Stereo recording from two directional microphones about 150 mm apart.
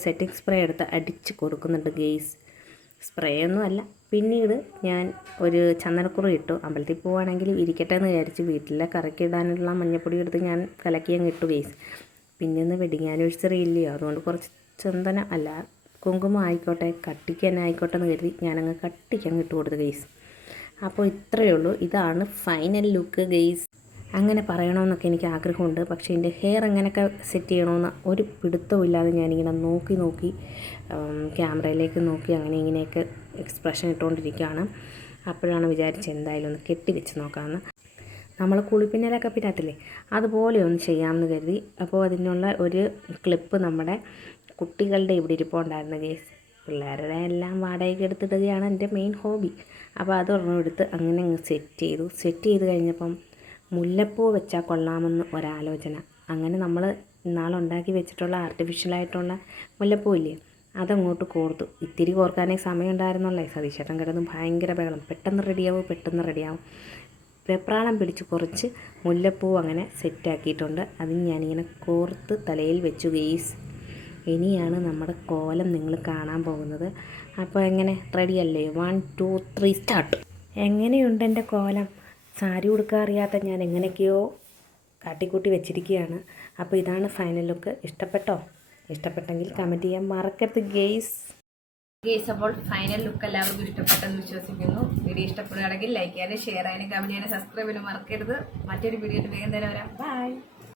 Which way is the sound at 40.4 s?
15° left (ahead or behind).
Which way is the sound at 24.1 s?
20° left (ahead or behind).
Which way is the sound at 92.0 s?
5° right (ahead or behind).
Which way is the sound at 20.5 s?
20° left (ahead or behind).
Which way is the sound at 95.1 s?
5° right (ahead or behind).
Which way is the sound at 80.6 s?
5° left (ahead or behind).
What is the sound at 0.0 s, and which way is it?
Speech, 20° left (ahead or behind).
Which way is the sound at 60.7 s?
15° left (ahead or behind).